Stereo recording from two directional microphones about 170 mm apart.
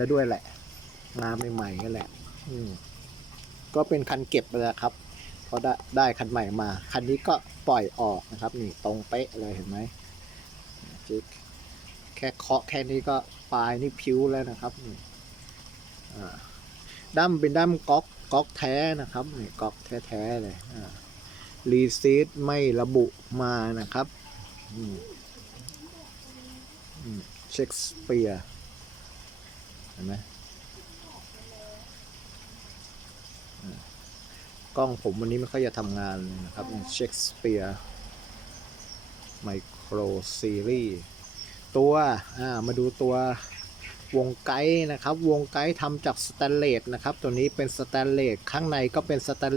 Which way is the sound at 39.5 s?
5° right (ahead or behind).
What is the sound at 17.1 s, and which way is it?
Speech, centre (ahead or behind).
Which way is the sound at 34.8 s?
5° right (ahead or behind).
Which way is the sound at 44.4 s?
5° right (ahead or behind).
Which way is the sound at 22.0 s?
5° right (ahead or behind).